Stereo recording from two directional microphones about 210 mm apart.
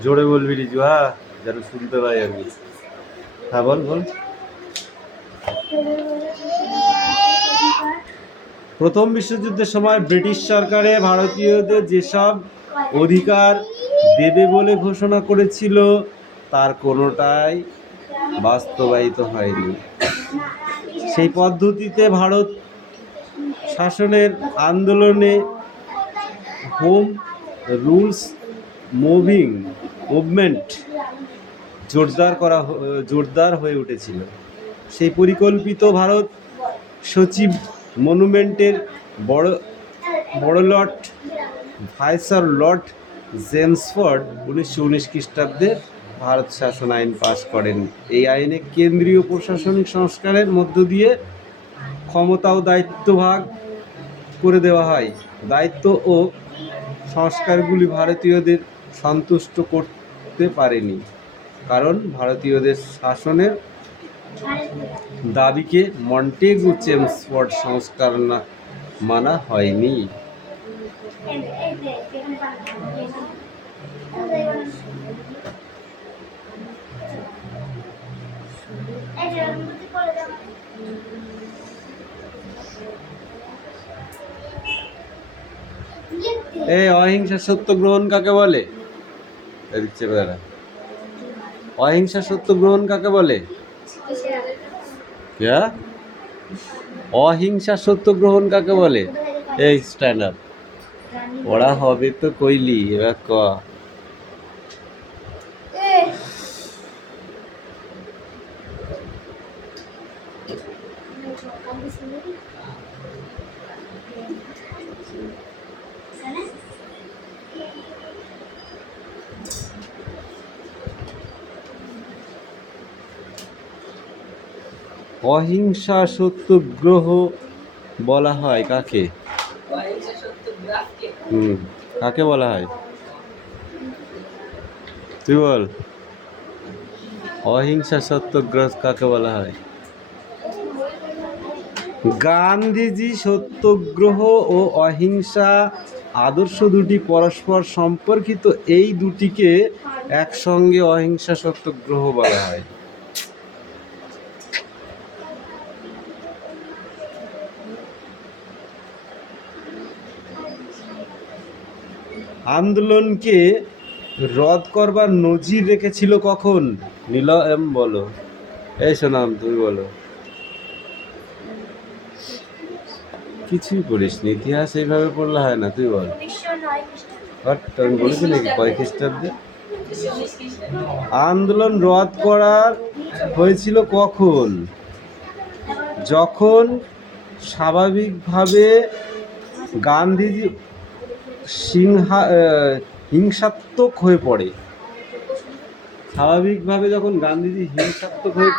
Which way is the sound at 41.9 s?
40° left (ahead or behind).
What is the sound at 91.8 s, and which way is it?
A man's voice, 20° left (ahead or behind).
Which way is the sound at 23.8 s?
40° left (ahead or behind).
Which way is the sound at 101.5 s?
10° left (ahead or behind).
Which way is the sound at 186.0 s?
20° left (ahead or behind).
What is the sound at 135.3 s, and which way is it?
Speech, 45° left (ahead or behind).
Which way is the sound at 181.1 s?
20° left (ahead or behind).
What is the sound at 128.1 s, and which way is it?
Speech, 35° left (ahead or behind).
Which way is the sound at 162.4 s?
40° left (ahead or behind).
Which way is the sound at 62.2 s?
45° left (ahead or behind).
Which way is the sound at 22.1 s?
40° left (ahead or behind).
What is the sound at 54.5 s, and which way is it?
Speech, 45° left (ahead or behind).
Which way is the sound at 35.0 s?
40° left (ahead or behind).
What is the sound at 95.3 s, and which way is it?
Speech, 10° left (ahead or behind).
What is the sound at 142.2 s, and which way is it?
A man's voice, 45° left (ahead or behind).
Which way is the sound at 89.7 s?
20° left (ahead or behind).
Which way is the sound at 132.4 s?
35° left (ahead or behind).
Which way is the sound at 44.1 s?
45° left (ahead or behind).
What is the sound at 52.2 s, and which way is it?
Speech, 45° left (ahead or behind).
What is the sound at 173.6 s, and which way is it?
Speech, 25° left (ahead or behind).